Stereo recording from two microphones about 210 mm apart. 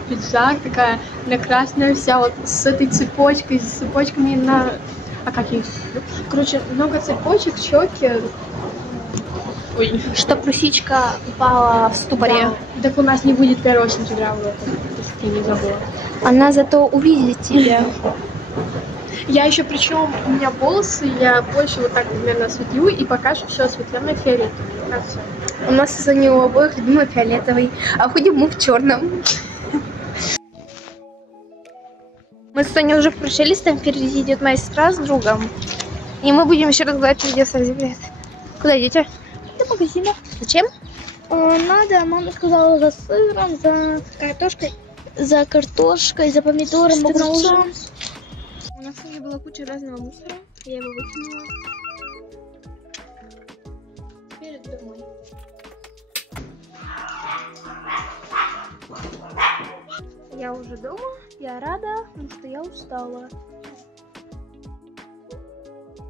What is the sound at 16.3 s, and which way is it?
A woman's voice, 10° right (ahead or behind).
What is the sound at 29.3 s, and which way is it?
A woman's voice, 5° left (ahead or behind).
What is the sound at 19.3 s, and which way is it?
A woman's voice, 35° left (ahead or behind).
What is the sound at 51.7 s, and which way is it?
Ringtone, 55° left (ahead or behind).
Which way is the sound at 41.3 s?
40° left (ahead or behind).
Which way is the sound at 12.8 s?
20° left (ahead or behind).